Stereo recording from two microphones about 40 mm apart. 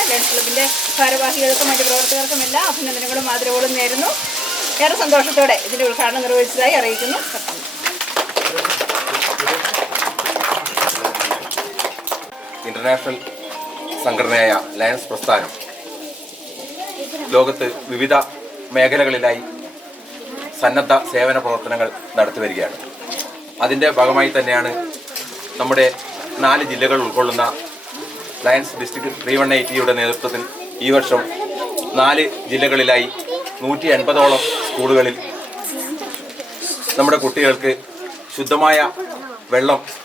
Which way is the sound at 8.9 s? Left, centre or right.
Centre.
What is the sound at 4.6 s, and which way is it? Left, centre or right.
Speech, centre.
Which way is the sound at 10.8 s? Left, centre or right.
Right.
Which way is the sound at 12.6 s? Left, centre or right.
Centre.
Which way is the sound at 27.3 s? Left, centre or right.
Centre.